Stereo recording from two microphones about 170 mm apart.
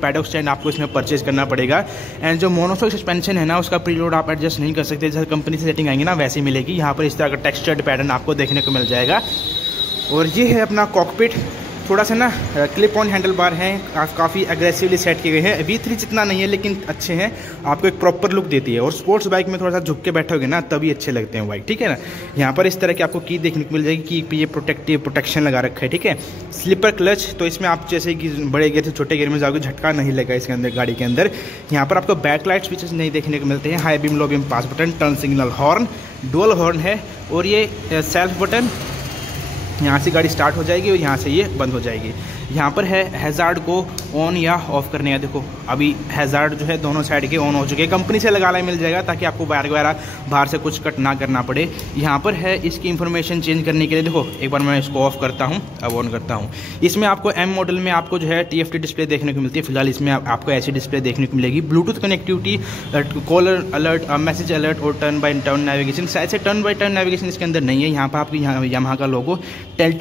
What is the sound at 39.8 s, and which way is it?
A man's voice, 15° right (ahead or behind).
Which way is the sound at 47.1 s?
5° right (ahead or behind).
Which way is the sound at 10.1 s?
20° right (ahead or behind).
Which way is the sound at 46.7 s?
15° right (ahead or behind).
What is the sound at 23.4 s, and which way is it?
A man's voice, 5° right (ahead or behind).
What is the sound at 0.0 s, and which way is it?
A man's voice, 5° right (ahead or behind).